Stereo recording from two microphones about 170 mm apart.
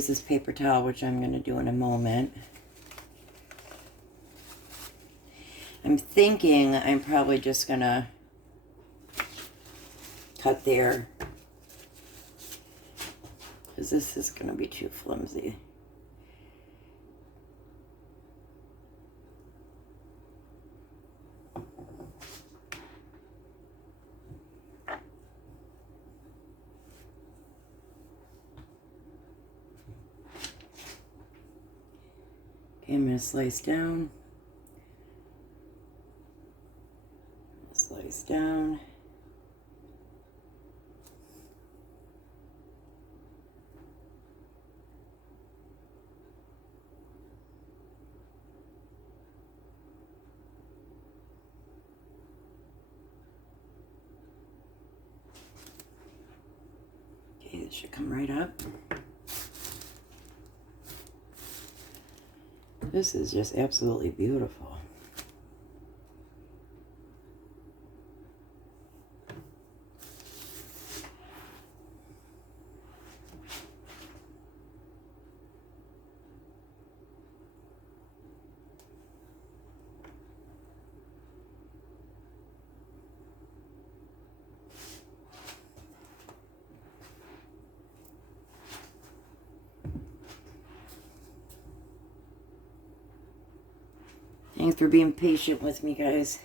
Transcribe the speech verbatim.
This is paper towel, which I'm going to do in a moment. I'm thinking I'm probably just going to cut there, because this is going to be too flimsy. Okay, I'm going to slice down, slice down. It should come right up. This is just absolutely beautiful. Thanks for being patient with me, guys.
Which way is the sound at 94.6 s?
40° left (ahead or behind).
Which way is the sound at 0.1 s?
60° left (ahead or behind).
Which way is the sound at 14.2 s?
10° right (ahead or behind).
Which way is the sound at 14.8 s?
45° left (ahead or behind).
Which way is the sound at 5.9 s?
55° left (ahead or behind).